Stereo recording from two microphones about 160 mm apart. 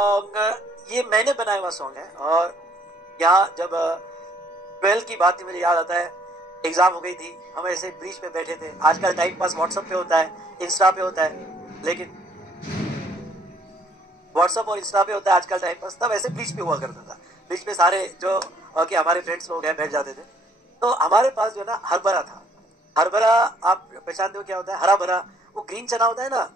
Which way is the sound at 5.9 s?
Centre (ahead or behind).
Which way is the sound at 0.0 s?
20° right (ahead or behind).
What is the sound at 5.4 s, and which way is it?
Speech, 20° right (ahead or behind).